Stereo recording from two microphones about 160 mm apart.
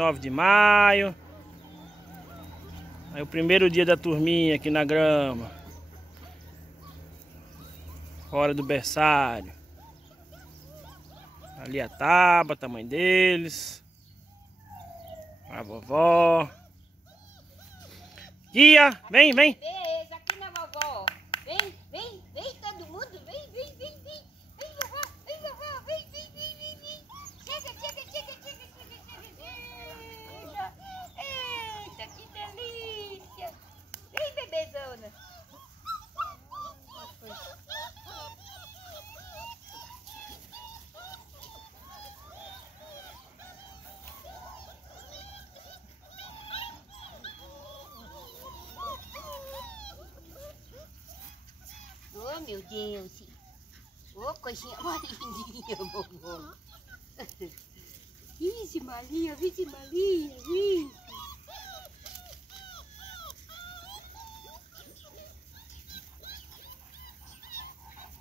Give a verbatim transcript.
nove de maio. Aí o primeiro dia da turminha aqui na grama. Fora do berçário. Ali a tábua, tamanho deles. A vovó. Guia, vem, vem. Beleza, aqui na vovó. Vem, vem, vem todo mundo. Vem, vem, vem, vem. Vem, vovó, vem, vovó. Vem, vem, vem, vem, vem. Chega, chega, chega, chega, chega, chega, chega. Eita, que delícia. Vem, bebezona. Oh, meu Deus. Ô, oh, coisinha malinha, vovó. Vixe, malinha, vixe, malinha, vixe.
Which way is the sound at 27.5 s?
20° left (ahead or behind).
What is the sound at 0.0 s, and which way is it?
Speech, centre (ahead or behind).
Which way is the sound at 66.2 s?
70° left (ahead or behind).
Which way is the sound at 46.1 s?
35° left (ahead or behind).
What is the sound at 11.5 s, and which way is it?
Speech, centre (ahead or behind).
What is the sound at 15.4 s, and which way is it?
Speech, centre (ahead or behind).